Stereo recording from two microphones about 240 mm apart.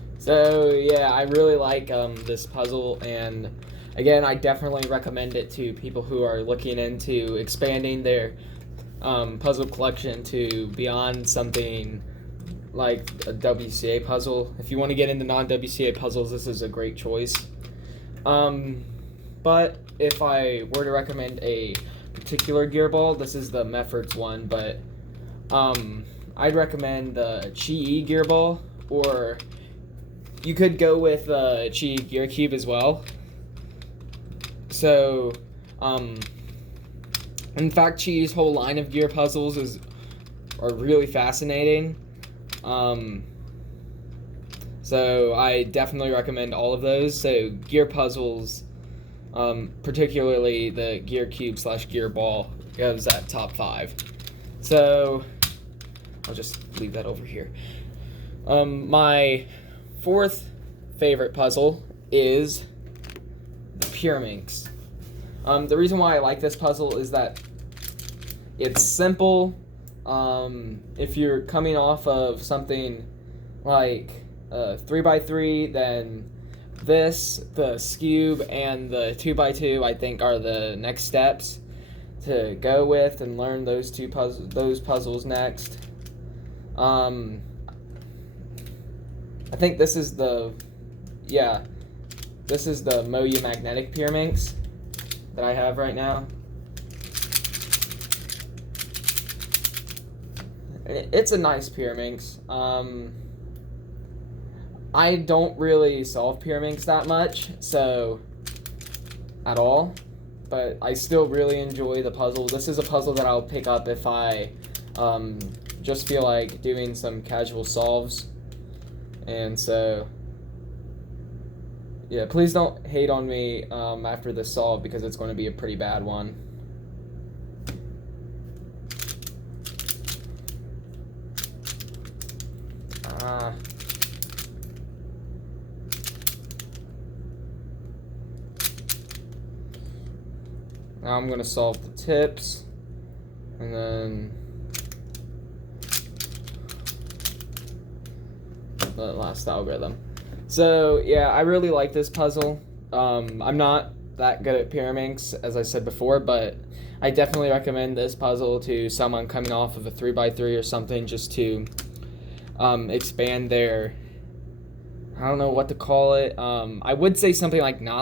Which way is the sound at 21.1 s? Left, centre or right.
Right.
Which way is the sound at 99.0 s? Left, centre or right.
Centre.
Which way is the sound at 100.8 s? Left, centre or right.
Right.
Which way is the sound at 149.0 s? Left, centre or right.
Right.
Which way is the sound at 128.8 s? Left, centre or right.
Centre.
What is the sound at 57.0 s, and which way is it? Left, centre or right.
Speech, right.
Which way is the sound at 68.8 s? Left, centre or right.
Right.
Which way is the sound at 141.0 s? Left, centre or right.
Right.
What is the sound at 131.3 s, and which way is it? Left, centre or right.
Mechanisms, centre.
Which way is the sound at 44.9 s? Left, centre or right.
Right.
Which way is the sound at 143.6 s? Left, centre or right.
Centre.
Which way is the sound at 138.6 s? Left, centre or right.
Centre.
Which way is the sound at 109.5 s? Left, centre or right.
Right.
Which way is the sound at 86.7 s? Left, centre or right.
Right.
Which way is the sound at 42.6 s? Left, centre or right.
Right.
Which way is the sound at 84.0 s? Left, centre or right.
Right.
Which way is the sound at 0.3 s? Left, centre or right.
Right.